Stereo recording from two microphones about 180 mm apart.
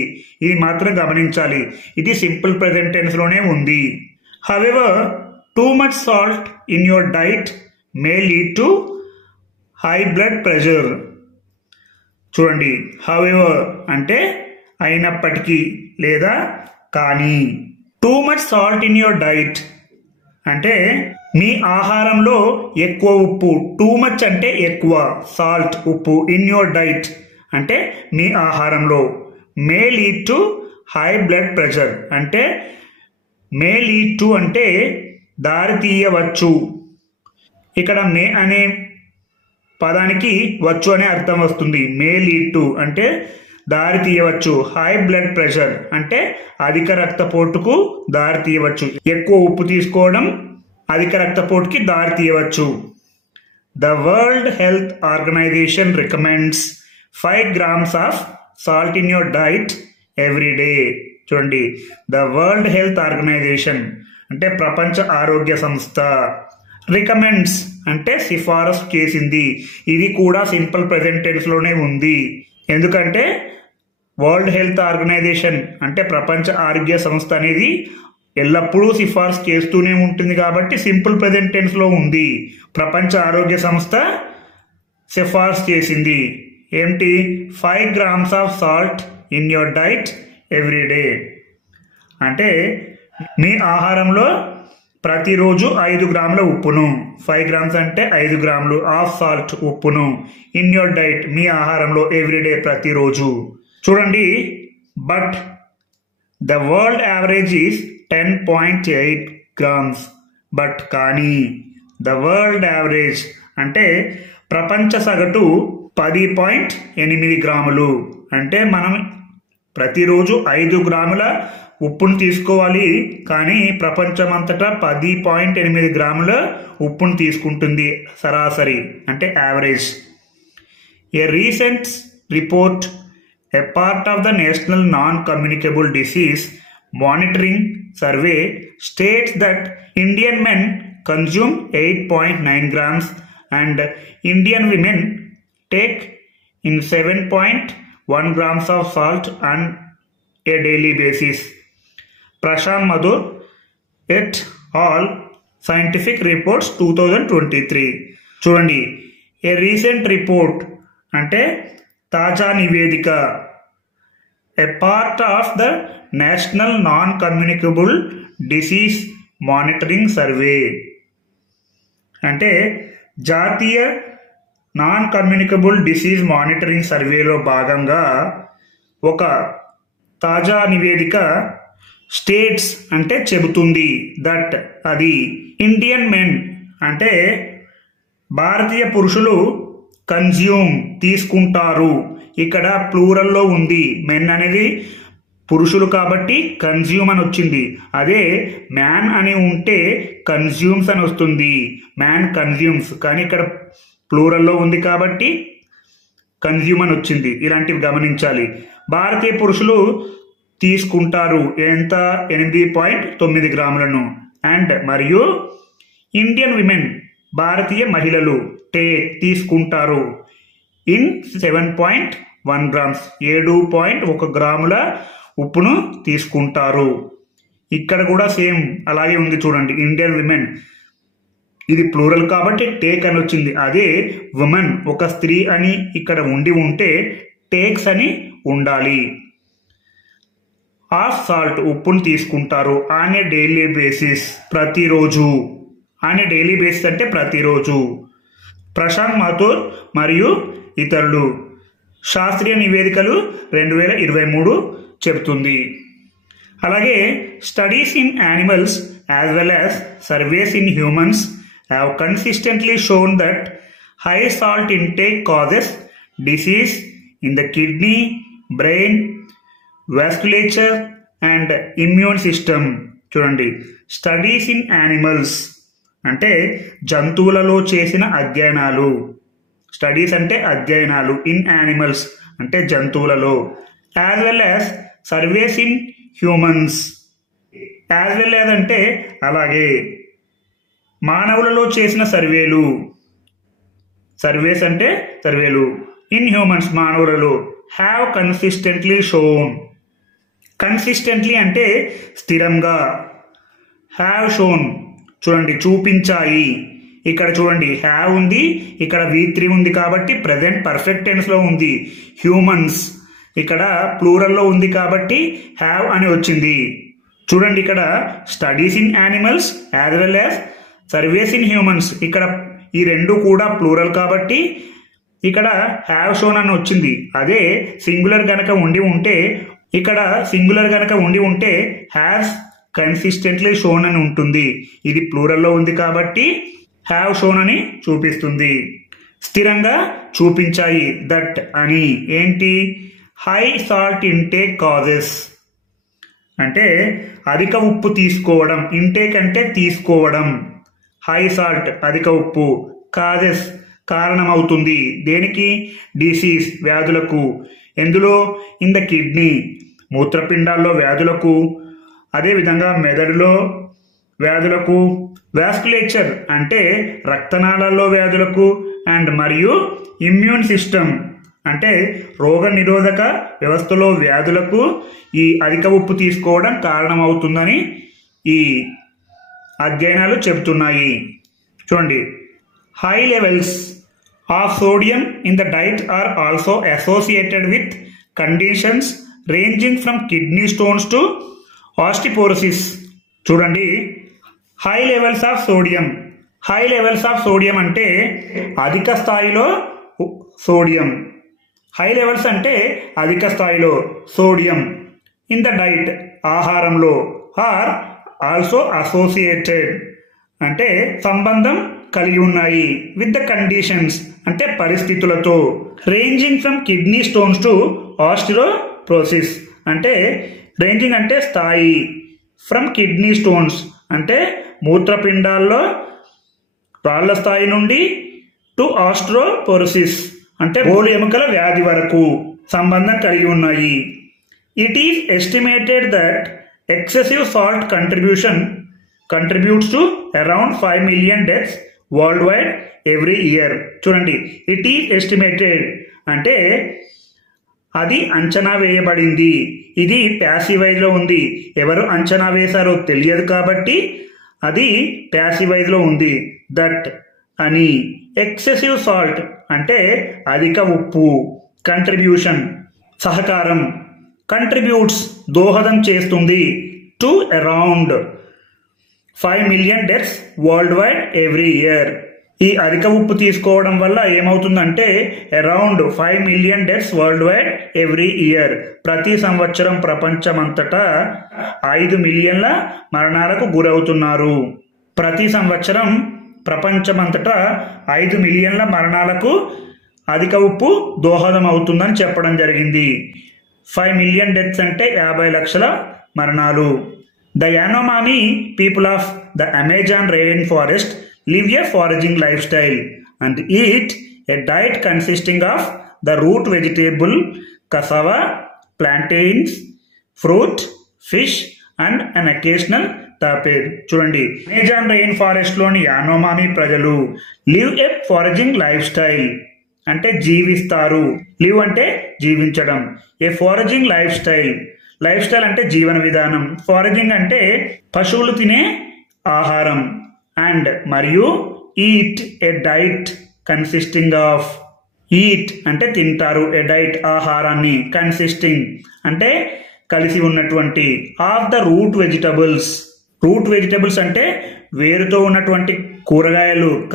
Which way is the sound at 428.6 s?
30° left (ahead or behind).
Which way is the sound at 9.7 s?
40° left (ahead or behind).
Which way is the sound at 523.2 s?
40° left (ahead or behind).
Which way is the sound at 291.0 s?
40° left (ahead or behind).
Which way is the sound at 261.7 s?
35° left (ahead or behind).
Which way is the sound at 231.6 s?
35° left (ahead or behind).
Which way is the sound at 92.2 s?
45° left (ahead or behind).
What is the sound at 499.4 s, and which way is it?
A man's voice, 35° left (ahead or behind).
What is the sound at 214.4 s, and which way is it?
Speech, 40° left (ahead or behind).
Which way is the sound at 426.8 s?
30° left (ahead or behind).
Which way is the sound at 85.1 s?
35° left (ahead or behind).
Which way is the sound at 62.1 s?
40° left (ahead or behind).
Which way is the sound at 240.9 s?
35° left (ahead or behind).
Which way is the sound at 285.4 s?
35° left (ahead or behind).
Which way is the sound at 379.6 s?
35° left (ahead or behind).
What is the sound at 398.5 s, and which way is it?
Speech, 25° left (ahead or behind).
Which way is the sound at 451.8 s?
30° left (ahead or behind).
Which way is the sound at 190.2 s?
40° left (ahead or behind).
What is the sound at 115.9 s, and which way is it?
A man's voice, 40° left (ahead or behind).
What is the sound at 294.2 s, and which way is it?
Speech, 35° left (ahead or behind).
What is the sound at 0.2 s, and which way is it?
A man's voice, 40° left (ahead or behind).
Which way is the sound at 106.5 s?
40° left (ahead or behind).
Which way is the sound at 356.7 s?
35° left (ahead or behind).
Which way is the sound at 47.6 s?
40° left (ahead or behind).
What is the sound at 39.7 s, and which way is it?
Speech, 40° left (ahead or behind).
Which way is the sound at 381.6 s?
35° left (ahead or behind).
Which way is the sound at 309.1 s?
35° left (ahead or behind).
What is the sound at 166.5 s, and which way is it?
A man's voice, 40° left (ahead or behind).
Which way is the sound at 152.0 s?
35° left (ahead or behind).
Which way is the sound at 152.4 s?
35° left (ahead or behind).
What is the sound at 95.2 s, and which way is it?
A man's voice, 45° left (ahead or behind).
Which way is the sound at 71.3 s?
40° left (ahead or behind).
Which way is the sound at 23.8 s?
40° left (ahead or behind).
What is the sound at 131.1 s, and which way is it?
A man's voice, 40° left (ahead or behind).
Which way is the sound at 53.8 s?
35° left (ahead or behind).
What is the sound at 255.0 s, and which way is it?
Speech, 30° left (ahead or behind).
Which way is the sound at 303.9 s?
35° left (ahead or behind).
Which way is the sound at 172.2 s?
45° left (ahead or behind).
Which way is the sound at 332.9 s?
35° left (ahead or behind).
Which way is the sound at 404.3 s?
25° left (ahead or behind).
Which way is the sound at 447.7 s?
30° left (ahead or behind).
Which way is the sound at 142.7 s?
40° left (ahead or behind).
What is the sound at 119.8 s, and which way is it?
A man's voice, 40° left (ahead or behind).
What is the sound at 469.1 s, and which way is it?
A man's voice, 30° left (ahead or behind).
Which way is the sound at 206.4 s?
40° left (ahead or behind).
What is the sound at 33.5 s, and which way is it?
Speech, 40° left (ahead or behind).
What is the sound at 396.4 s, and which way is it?
Speech, 35° left (ahead or behind).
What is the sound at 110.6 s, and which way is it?
Mantra, 40° left (ahead or behind).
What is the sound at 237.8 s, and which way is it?
Speech, 35° left (ahead or behind).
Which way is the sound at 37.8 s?
40° left (ahead or behind).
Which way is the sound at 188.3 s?
45° left (ahead or behind).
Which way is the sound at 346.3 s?
40° left (ahead or behind).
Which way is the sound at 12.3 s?
45° left (ahead or behind).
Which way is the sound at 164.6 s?
40° left (ahead or behind).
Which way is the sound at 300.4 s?
35° left (ahead or behind).